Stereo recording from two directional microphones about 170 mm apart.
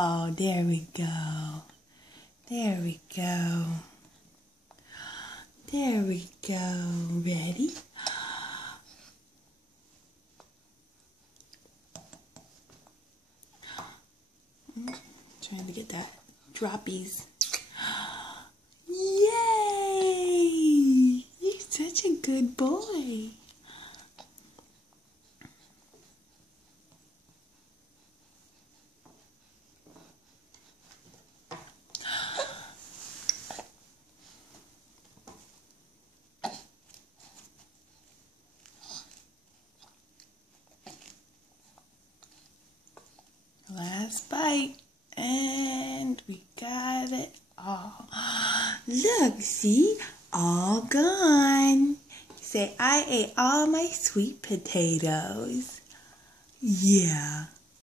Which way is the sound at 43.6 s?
25° left (ahead or behind).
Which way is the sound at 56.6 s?
20° left (ahead or behind).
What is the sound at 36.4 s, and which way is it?
Cough, 5° left (ahead or behind).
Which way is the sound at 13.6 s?
30° left (ahead or behind).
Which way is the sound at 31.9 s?
30° left (ahead or behind).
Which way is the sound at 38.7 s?
5° left (ahead or behind).